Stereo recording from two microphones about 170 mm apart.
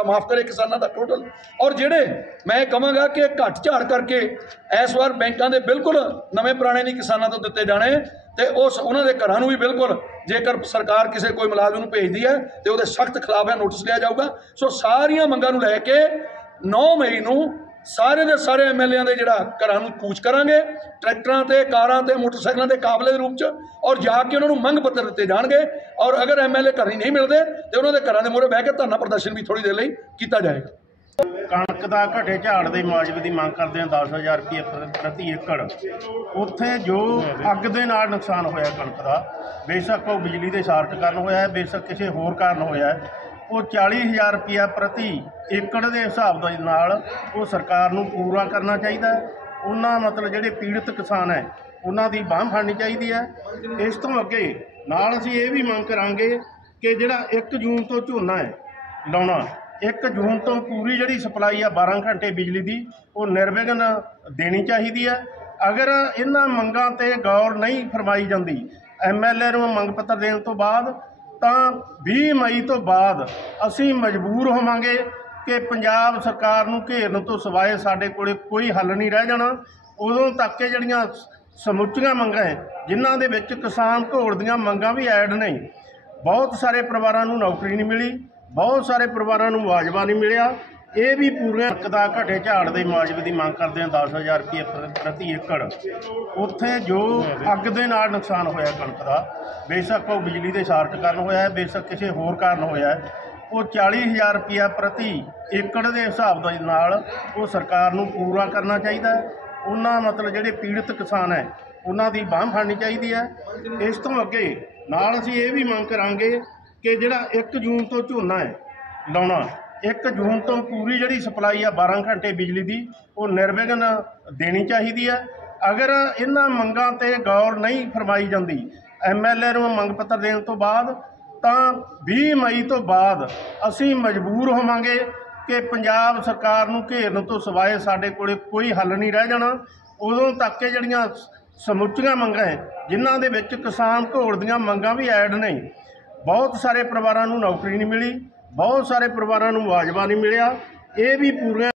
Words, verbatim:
माफ़ करे किसानों का टोटल। और जेडे मैं कहांगा कि घट झाड़ करके इस बार बैंकों के बिल्कुल नवे पुराने नहीं किसानों को दिते जाने, तो उस उन्होंने घरों भी बिल्कुल जेकर सरकार किसी कोई मुलाजम भेजती है तो वो सख्त खिलाफ है नोटिस लिया जाऊगा। सो सारिया मंगां नूं लैके नौ मई नूं सारे दे सारे एम एल ए के जोड़ा घरों कूच करांगे ट्रैक्टरां ते कारां ते मोटरसाइकिलों के काबले रूप च, और जाके उन्होंने मंग पत्र दिते जाएंगे। और अगर एम एल ए घर नहीं मिलते तो उन्होंने घरों के मूहरे बह के धरना प्रदर्शन भी थोड़ी देर लिए किया जाएगा। कणक का घटे झाड़ के मुआवजे की मांग करते हैं दस हज़ार रुपये प्रति एकड़। उत्थे जो अग दे नाल नुकसान होया कणक का, बेशक वो बिजली के शार्ट कारण होया है, बेशक किसी होर कारण होया है, वो चालीस हज़ार रुपया प्रति एकड़ के हिसाब के नाल वो सरकार नूं पूरा करना चाहिए। उन्हां मतलब जिहड़े पीड़ित किसान है उन्हां दी बांह फड़नी चाहिए है। इस तो अगे नाल असीं ये भी मंग करांगे कि जिहड़ा एक जून तो झोना है लाउणा, एक जून तो पूरी जिहड़ी सप्लाई आ बारह घंटे बिजली की वो निर्विघन देनी चाहिए है। अगर इन्हां मंगां ते गौर नहीं फरमाई जाती एम एल ए नूं मंग पत्र देने तो बाद, तो बीस मई तो बाद असी मजबूर होवांगे कि पंजाब सरकार नूं घेरन तो सिवाए साडे कोले कोई हल नहीं रह जाना। उदों तक के जिहड़ियां समुचियां मंगां है जिन्हां दे विच किसान घोड़ दीयां मंगां भी ऐड नहीं, बहुत सारे परिवारां नूं नौकरी नहीं मिली, बहुत सारे परिवारां नूं मुआवजा नहीं मिलिया, ये भी पूरे दा घटे झाड़ के मुआवजे की मांग करते हैं दस हज़ार रुपये प्रति एकड़। उत्थे जो अग दे नाल नुकसान होया कणक का, बेशक वो बिजली के शार्ट कारण होया है, बेशक किसी होर कारण होया है, वो चालीस हज़ार रुपया प्रति एकड़ के हिसाब के नाल वो सरकार नूं पूरा करना चाहिए। उन्हां मतलब जिहड़े पीड़ित किसान है उन्हां दी बांह फड़नी चाहिए है। इस तो अगे नाल असीं ये भी मंग करांगे कि जिहड़ा एक जून तो झोना है लाउणा, एक जून तो पूरी जिहड़ी सप्लाई आ बारह घंटे बिजली की वो निर्विघन देनी चाहिए है। अगर इन्हां मंगां ते गौर नहीं फरमाई जाती एम एल ए नूं मंग पत्र देने तो बाद, तो बीस मई तो बाद असी मजबूर होवांगे कि पंजाब सरकार नूं घेरन तो सिवाए साडे कोले कोई हल नहीं रह जाना। उदों तक के जिहड़ियां समुचियां मंगां है जिन्हां दे विच किसान घोड़ दीयां मंगां भी ऐड नहीं, बहुत सारे परिवारां नूं नौकरी नहीं मिली, बहुत सारे परिवारां नूं मुआवजा नहीं मिलिया, ये भी पूरे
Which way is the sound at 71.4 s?
10° left (ahead or behind).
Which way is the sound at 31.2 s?
Centre (ahead or behind).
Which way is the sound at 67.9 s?
Centre (ahead or behind).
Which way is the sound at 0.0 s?
5° right (ahead or behind).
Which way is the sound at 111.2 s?
5° left (ahead or behind).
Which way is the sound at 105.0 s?
65° right (ahead or behind).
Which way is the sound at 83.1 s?
20° left (ahead or behind).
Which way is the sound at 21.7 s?
5° right (ahead or behind).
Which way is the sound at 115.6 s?
50° left (ahead or behind).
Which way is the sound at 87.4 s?
5° left (ahead or behind).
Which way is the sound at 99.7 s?
20° left (ahead or behind).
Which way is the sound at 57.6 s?
20° left (ahead or behind).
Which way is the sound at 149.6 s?
Centre (ahead or behind).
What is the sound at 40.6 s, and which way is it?
A man's voice, 15° left (ahead or behind).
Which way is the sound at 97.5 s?
15° left (ahead or behind).